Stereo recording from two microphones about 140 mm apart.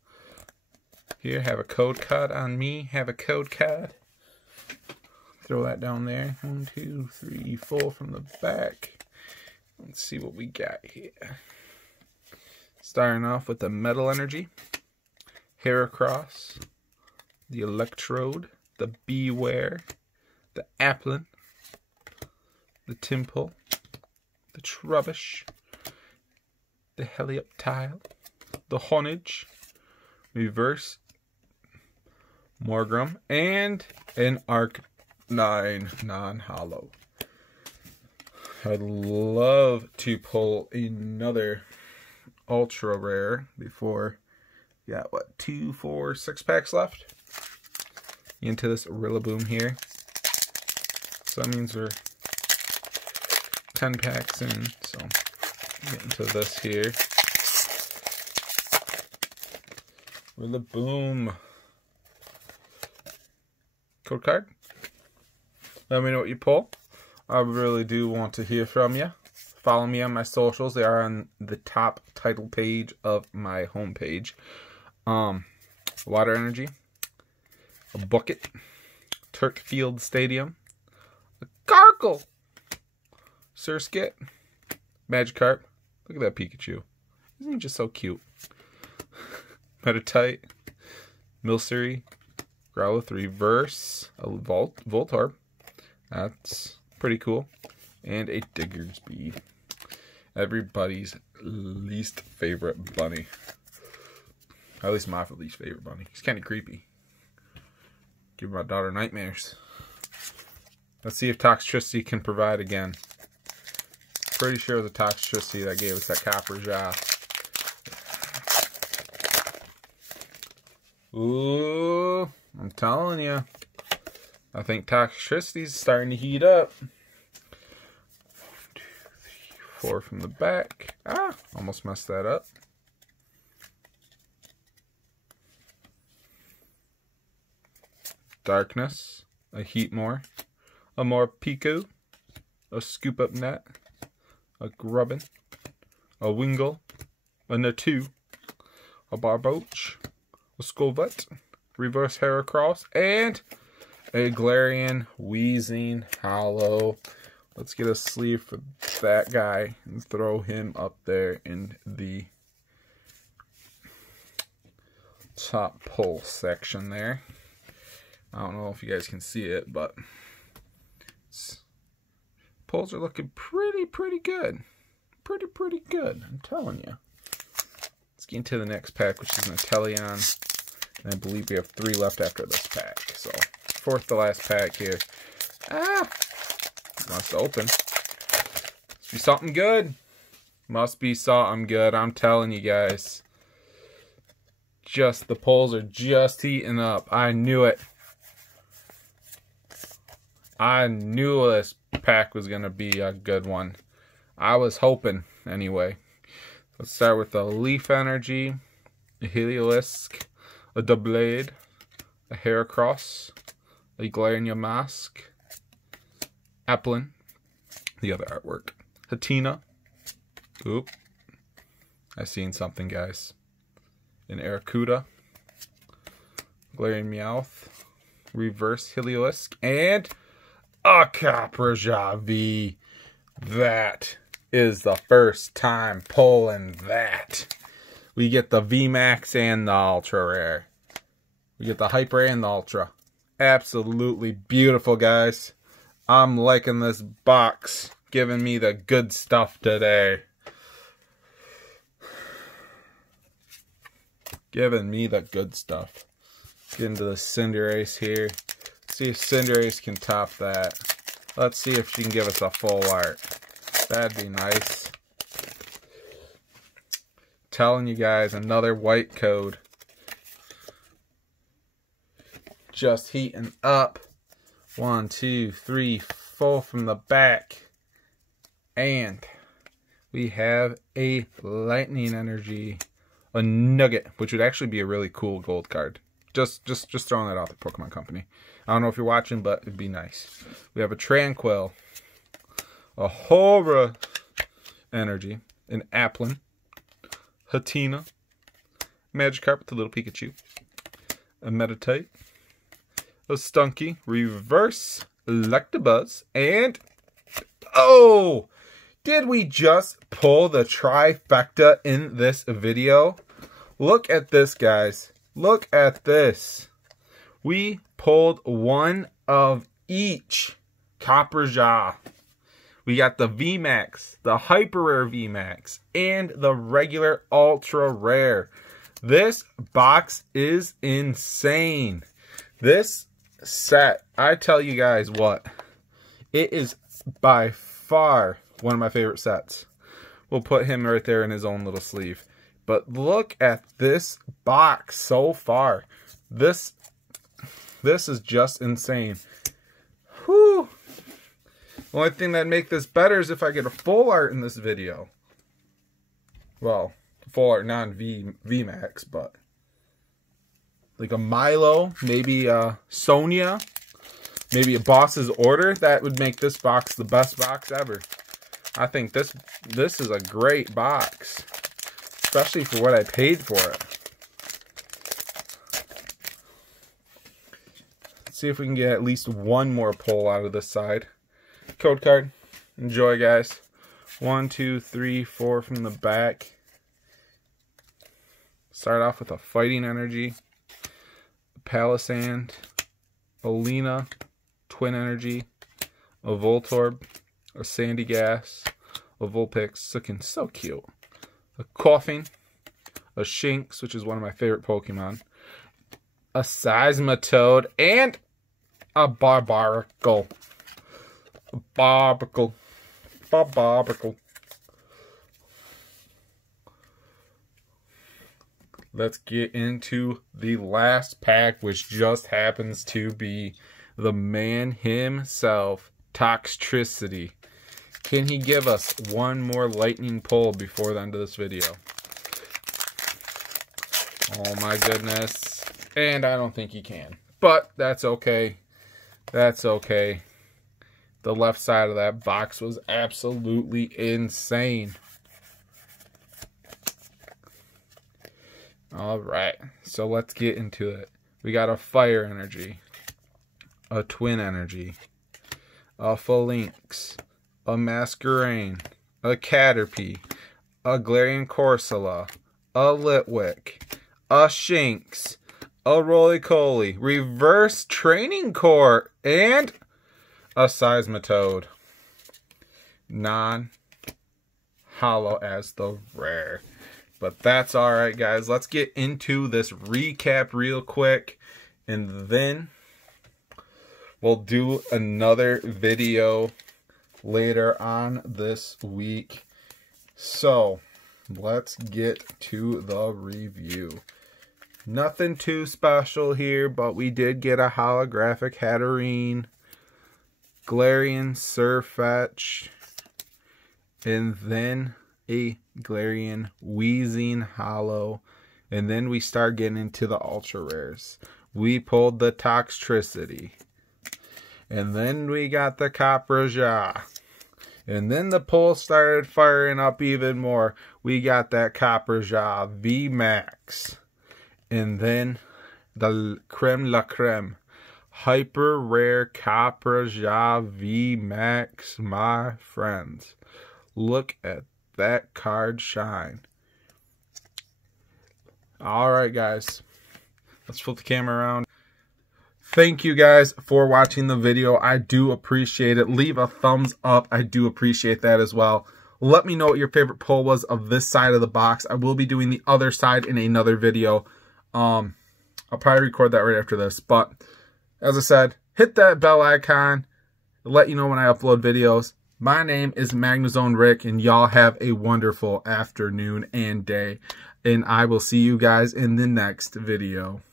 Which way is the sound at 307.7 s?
5° right (ahead or behind).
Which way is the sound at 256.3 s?
25° right (ahead or behind).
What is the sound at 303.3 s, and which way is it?
Speech, 5° right (ahead or behind).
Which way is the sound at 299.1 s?
5° right (ahead or behind).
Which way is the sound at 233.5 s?
5° left (ahead or behind).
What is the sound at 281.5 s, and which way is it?
Speech, 5° right (ahead or behind).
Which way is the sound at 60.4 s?
50° left (ahead or behind).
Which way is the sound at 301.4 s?
5° right (ahead or behind).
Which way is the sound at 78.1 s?
10° right (ahead or behind).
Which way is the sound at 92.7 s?
5° right (ahead or behind).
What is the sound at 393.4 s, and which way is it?
Speech, 10° right (ahead or behind).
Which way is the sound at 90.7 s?
5° right (ahead or behind).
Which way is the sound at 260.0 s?
25° right (ahead or behind).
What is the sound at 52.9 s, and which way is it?
Camera, 20° right (ahead or behind).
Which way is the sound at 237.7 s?
25° right (ahead or behind).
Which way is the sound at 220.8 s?
15° right (ahead or behind).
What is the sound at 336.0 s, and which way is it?
Speech, 35° right (ahead or behind).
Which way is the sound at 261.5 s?
25° right (ahead or behind).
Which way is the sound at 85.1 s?
5° right (ahead or behind).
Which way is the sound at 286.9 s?
20° right (ahead or behind).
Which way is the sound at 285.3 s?
10° right (ahead or behind).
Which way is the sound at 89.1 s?
5° right (ahead or behind).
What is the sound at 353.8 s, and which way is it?
Speech, 25° right (ahead or behind).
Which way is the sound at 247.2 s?
5° right (ahead or behind).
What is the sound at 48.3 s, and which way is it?
Speech, 10° right (ahead or behind).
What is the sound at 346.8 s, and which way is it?
Speech, 30° right (ahead or behind).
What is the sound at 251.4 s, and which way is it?
Gasp, 15° left (ahead or behind).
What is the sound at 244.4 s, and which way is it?
Speech, 35° right (ahead or behind).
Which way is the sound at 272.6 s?
35° left (ahead or behind).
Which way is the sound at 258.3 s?
25° right (ahead or behind).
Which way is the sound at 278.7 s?
15° right (ahead or behind).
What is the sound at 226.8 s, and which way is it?
Speech, 5° right (ahead or behind).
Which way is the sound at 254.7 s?
30° right (ahead or behind).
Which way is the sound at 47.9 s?
25° right (ahead or behind).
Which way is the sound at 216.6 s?
5° right (ahead or behind).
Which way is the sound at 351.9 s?
Centre (ahead or behind).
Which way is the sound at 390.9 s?
5° right (ahead or behind).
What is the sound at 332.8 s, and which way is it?
Speech, 25° left (ahead or behind).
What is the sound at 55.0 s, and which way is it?
Camera, 20° right (ahead or behind).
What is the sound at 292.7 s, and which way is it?
Speech, 10° right (ahead or behind).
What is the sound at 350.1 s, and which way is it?
Babbling, 20° right (ahead or behind).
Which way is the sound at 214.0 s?
5° right (ahead or behind).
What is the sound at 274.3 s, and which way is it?
Speech, 25° right (ahead or behind).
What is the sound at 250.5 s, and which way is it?
Printer, 25° right (ahead or behind).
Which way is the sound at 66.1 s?
Centre (ahead or behind).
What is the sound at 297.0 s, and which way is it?
Shuffling cards, 5° right (ahead or behind).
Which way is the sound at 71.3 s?
15° right (ahead or behind).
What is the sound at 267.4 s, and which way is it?
Speech, 10° right (ahead or behind).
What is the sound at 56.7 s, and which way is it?
Crumpling, 20° right (ahead or behind).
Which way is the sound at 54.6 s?
40° right (ahead or behind).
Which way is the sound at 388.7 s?
10° right (ahead or behind).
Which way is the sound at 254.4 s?
10° right (ahead or behind).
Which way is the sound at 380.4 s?
5° right (ahead or behind).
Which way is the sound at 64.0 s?
5° right (ahead or behind).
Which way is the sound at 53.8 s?
5° right (ahead or behind).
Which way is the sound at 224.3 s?
5° right (ahead or behind).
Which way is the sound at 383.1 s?
Centre (ahead or behind).